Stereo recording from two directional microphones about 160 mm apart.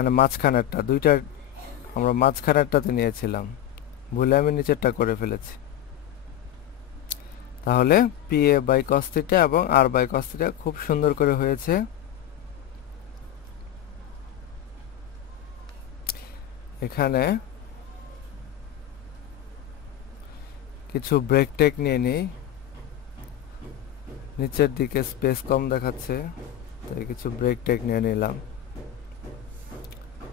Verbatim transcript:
মানে মাঝখানেরটা দুইটা আমরা মাঝখানেরটাতে নিয়েছিলাম, ভুলে আমি নিচেরটা করে ফেলেছি। তাহলে P A by cos theta এবং আর বাই কস থিটা খুব সুন্দর করে হয়েছে। এখানে কিছু ব্রেক টেক নিয়ে নিই, নিচের দিকে স্পেস কম দেখাচ্ছে তাই কিছু ব্রেক টেক নিয়ে নিলাম।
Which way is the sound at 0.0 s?
75° left (ahead or behind).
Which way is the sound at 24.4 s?
75° left (ahead or behind).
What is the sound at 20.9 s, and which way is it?
Speech, 80° left.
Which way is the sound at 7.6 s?
75° left (ahead or behind).